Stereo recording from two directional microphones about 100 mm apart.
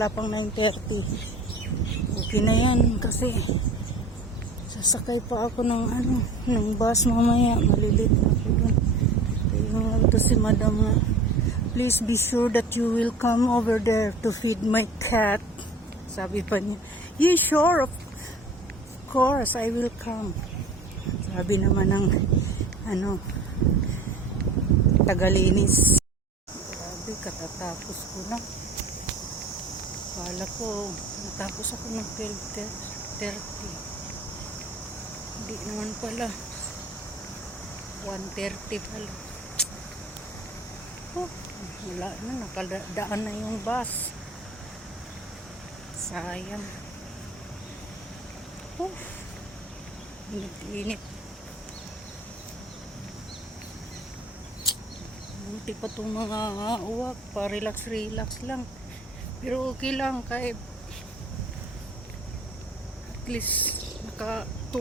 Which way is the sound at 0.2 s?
50° left (ahead or behind).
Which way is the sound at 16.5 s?
20° left (ahead or behind).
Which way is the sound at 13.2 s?
30° left (ahead or behind).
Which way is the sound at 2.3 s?
40° left (ahead or behind).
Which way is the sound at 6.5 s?
35° left (ahead or behind).